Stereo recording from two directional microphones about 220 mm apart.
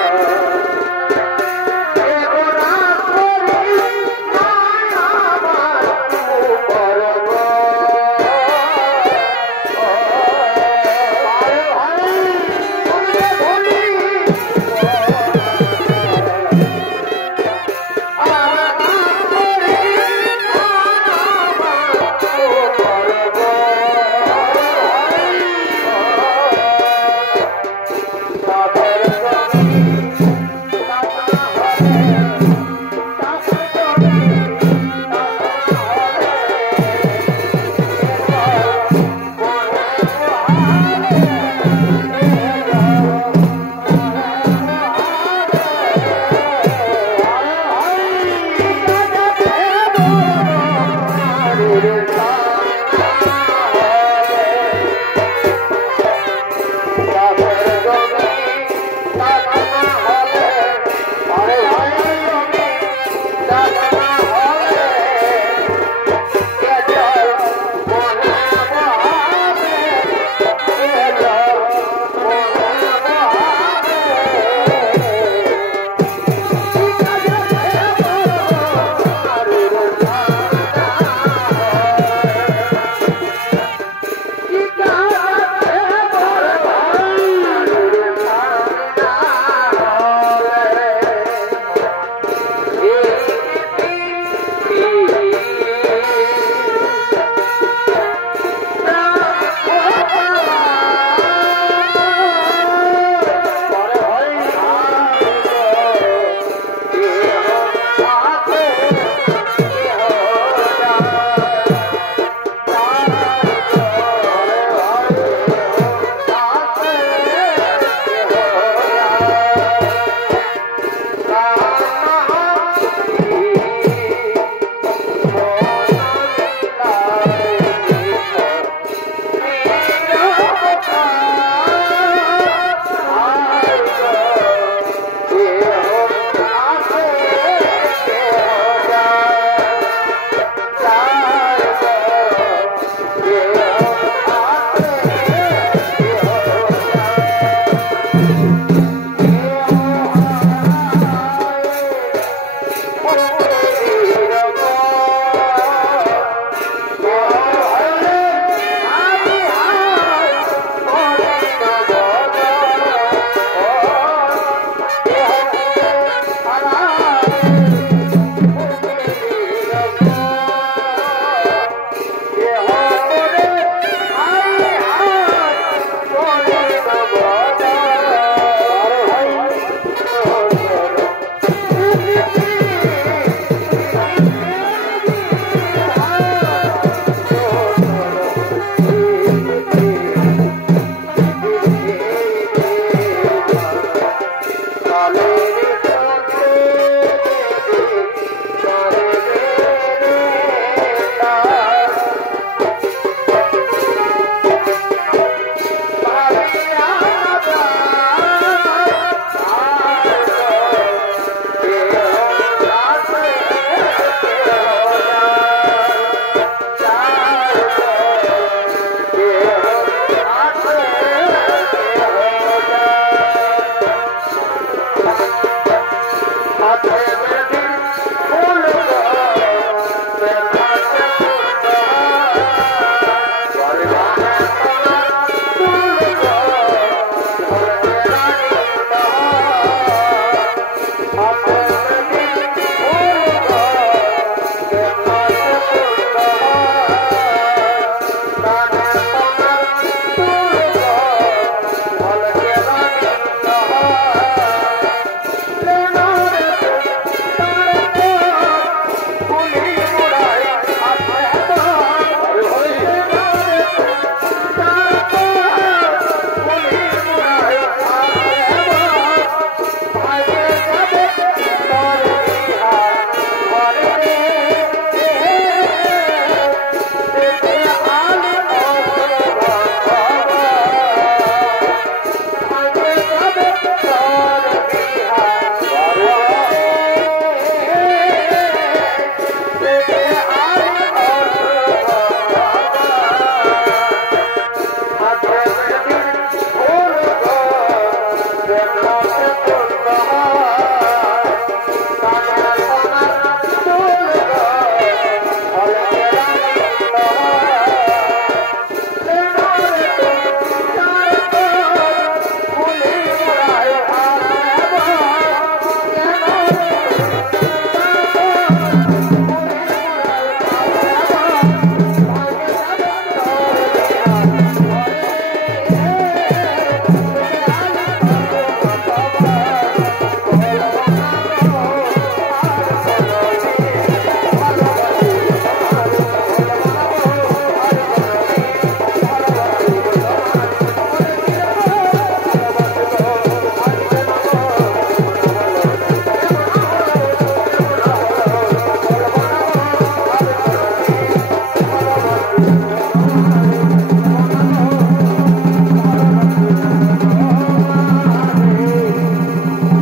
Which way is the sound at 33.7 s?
45° right (ahead or behind).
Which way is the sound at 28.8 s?
45° right (ahead or behind).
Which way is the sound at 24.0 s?
45° right (ahead or behind).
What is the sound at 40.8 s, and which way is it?
Music, 45° right (ahead or behind).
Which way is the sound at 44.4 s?
45° right (ahead or behind).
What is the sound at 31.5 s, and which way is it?
Music, 45° right (ahead or behind).